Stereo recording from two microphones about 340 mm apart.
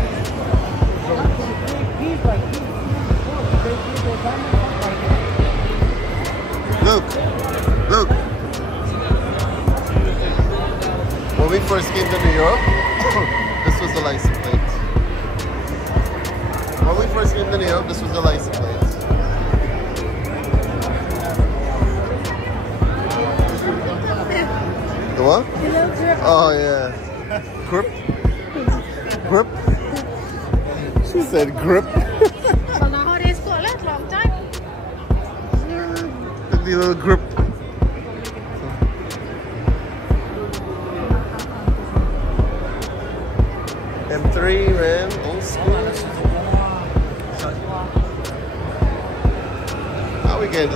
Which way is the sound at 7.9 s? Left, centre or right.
Centre.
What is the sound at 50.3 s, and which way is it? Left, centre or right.
Vehicle, centre.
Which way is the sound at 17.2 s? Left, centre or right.
Centre.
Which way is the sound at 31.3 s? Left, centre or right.
Centre.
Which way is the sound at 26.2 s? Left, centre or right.
Centre.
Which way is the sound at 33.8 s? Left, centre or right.
Left.